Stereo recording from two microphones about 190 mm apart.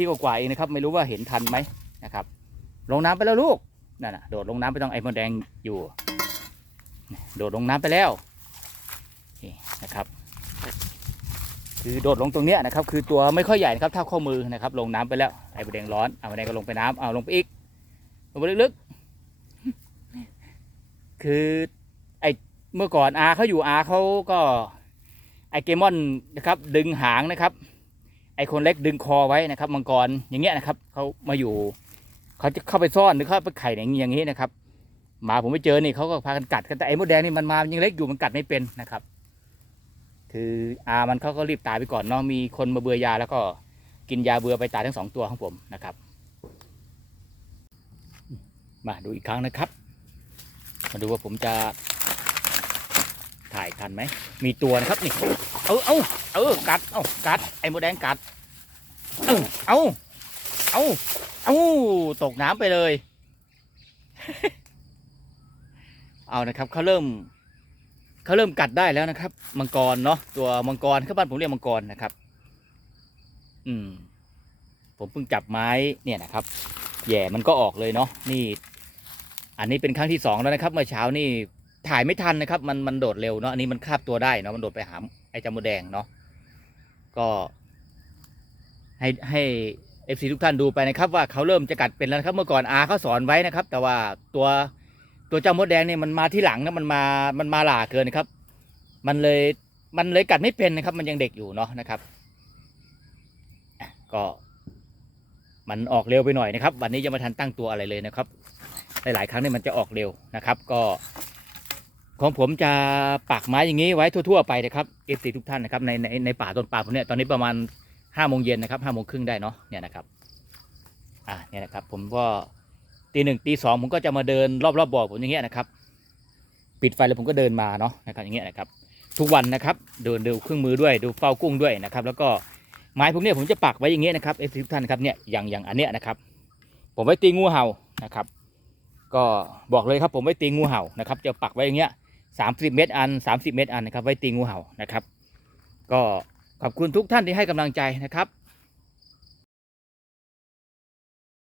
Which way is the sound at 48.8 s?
5° right (ahead or behind).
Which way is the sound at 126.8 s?
25° right (ahead or behind).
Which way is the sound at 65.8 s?
Centre (ahead or behind).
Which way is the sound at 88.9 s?
5° right (ahead or behind).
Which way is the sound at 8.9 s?
10° left (ahead or behind).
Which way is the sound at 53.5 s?
10° right (ahead or behind).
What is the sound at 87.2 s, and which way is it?
Speech, centre (ahead or behind).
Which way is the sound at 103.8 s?
10° right (ahead or behind).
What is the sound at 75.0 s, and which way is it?
Speech, 5° right (ahead or behind).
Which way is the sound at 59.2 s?
Centre (ahead or behind).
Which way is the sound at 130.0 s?
5° right (ahead or behind).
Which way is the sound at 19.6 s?
10° right (ahead or behind).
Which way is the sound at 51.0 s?
5° right (ahead or behind).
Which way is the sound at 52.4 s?
15° right (ahead or behind).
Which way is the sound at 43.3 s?
5° right (ahead or behind).